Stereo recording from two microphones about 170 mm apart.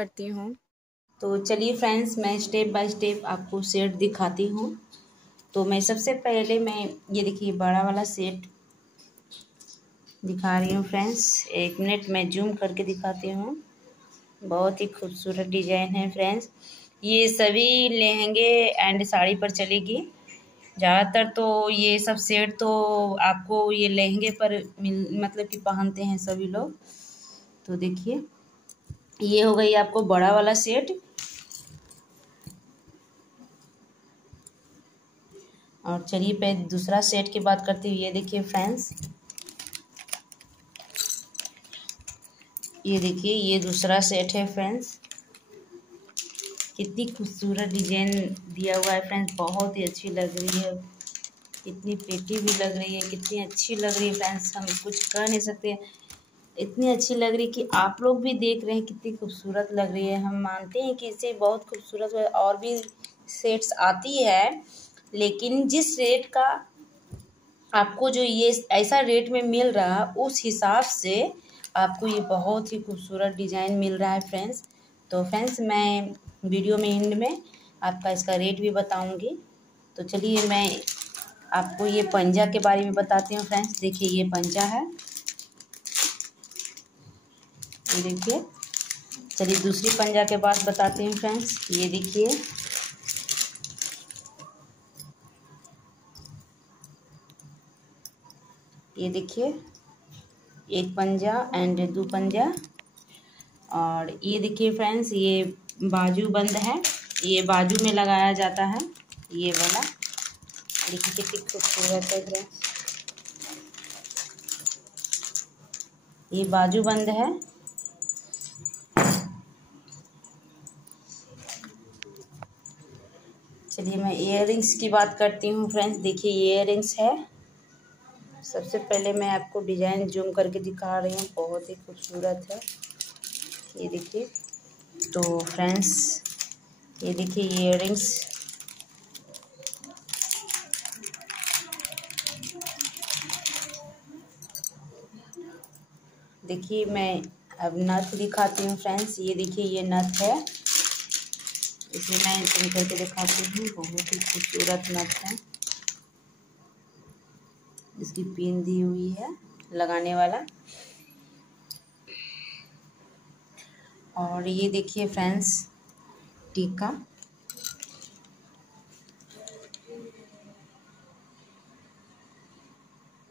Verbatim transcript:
करती हूँ। तो चलिए फ्रेंड्स, मैं स्टेप बाय स्टेप आपको सेट दिखाती हूँ। तो मैं सबसे पहले मैं ये देखिए बड़ा वाला सेट दिखा रही हूँ फ्रेंड्स। एक मिनट मैं जूम करके दिखाती हूँ। बहुत ही खूबसूरत डिजाइन है फ्रेंड्स। ये सभी लहंगे एंड साड़ी पर चलेगी। ज़्यादातर तो ये सब सेट तो आपको ये लहंगे पर मिल मतलब कि पहनते हैं सभी लोग। तो देखिए ये हो गई आपको बड़ा वाला सेट, और चलिए पे दूसरा सेट की बात करती हूँ। ये देखिए फ्रेंड्स, ये देखिए ये दूसरा सेट है फ्रेंड्स। कितनी खूबसूरत डिजाइन दिया हुआ है फ्रेंड्स, बहुत ही अच्छी लग रही है। कितनी प्रीटी भी लग रही है, कितनी अच्छी लग रही है फ्रेंड्स, हम कुछ कह नहीं सकते। इतनी अच्छी लग रही है कि आप लोग भी देख रहे हैं कितनी खूबसूरत लग रही है। हम मानते हैं कि इसे बहुत खूबसूरत है। और भी सेट्स आती है, लेकिन जिस रेट का आपको जो ये ऐसा रेट में मिल रहा उस हिसाब से आपको ये बहुत ही खूबसूरत डिज़ाइन मिल रहा है फ्रेंड्स। तो फ्रेंड्स मैं वीडियो में एंड में आपका इसका रेट भी बताऊंगी। तो चलिए मैं आपको ये पंजा के बारे में बताती हूँ फ्रेंड्स। देखिए ये पंजा है, ये देखिए। चलिए दूसरी पंजा के बाद बताती हूँ फ्रेंड्स। ये देखिए, ये देखिए एक पंजा एंड दो पंजा। और ये देखिए फ्रेंड्स, ये बाजू बंद है, ये बाजू में लगाया जाता है ये वाला। देखिए कितनी खूबसूरत है फ्रेंड्स, ये बाजू बंद है। चलिए मैं इयररिंग्स की बात करती हूँ फ्रेंड्स। देखिए इयररिंग्स है। सबसे पहले मैं आपको डिज़ाइन जूम करके दिखा रही हूँ, बहुत ही खूबसूरत है। ये देखिए। तो फ्रेंड्स ये देखिए इयररिंग्स, देखिए मैं अब नथ दिखाती हूँ फ्रेंड्स। ये देखिए ये नथ है, इसे मैं जूम करके दिखाती हूँ। बहुत ही खूबसूरत नथ है। इसकी पिन दी हुई है लगाने वाला। और ये देखिए फ्रेंड्स टीका,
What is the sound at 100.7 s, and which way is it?
Speech, centre (ahead or behind).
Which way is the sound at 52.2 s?
10° right (ahead or behind).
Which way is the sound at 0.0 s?
5° right (ahead or behind).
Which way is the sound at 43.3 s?
5° left (ahead or behind).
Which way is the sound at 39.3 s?
55° right (ahead or behind).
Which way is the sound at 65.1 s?
Centre (ahead or behind).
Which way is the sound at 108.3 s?
5° right (ahead or behind).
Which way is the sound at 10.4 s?
Centre (ahead or behind).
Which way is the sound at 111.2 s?
10° left (ahead or behind).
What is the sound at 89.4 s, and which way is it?
Speech, 5° right (ahead or behind).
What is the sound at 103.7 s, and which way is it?
Speech, 5° right (ahead or behind).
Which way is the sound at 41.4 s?
80° right.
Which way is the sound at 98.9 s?
Centre (ahead or behind).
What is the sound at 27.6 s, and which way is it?
Speech, centre (ahead or behind).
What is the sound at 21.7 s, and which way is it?
Speech, 5° right (ahead or behind).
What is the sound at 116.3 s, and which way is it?
Speech, 10° right (ahead or behind).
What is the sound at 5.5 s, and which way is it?
A woman's voice, 10° left (ahead or behind).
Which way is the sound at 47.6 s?
5° left (ahead or behind).